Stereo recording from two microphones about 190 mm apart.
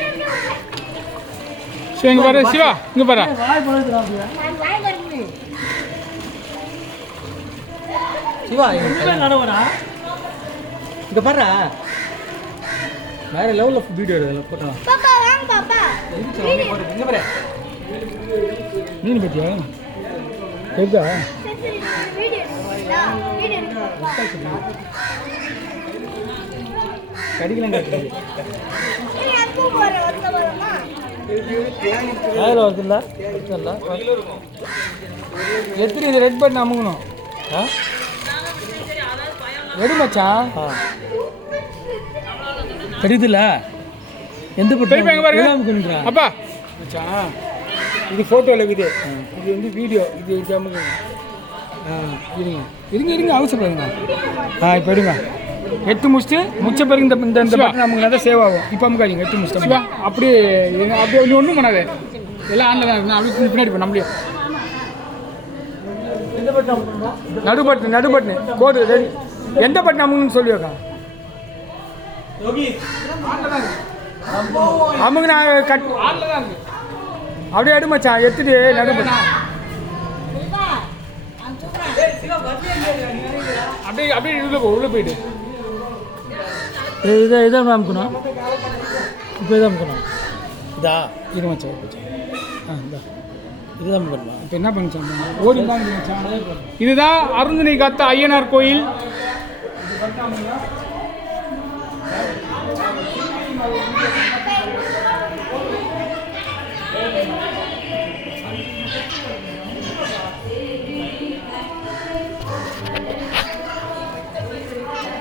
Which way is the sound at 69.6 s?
15° left (ahead or behind).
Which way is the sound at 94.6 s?
55° left (ahead or behind).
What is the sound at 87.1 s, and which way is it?
Speech, 25° left (ahead or behind).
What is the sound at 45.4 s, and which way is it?
A man's voice, 60° left (ahead or behind).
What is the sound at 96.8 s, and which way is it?
A man's voice, 5° right (ahead or behind).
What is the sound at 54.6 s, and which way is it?
Speech, 35° left (ahead or behind).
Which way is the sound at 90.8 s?
45° left (ahead or behind).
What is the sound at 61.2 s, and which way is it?
Speech, 35° right (ahead or behind).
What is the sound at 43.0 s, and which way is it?
A man's voice, 55° left (ahead or behind).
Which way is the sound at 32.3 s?
25° left (ahead or behind).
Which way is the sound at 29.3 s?
55° left (ahead or behind).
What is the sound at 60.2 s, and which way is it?
A woman's voice, 25° right (ahead or behind).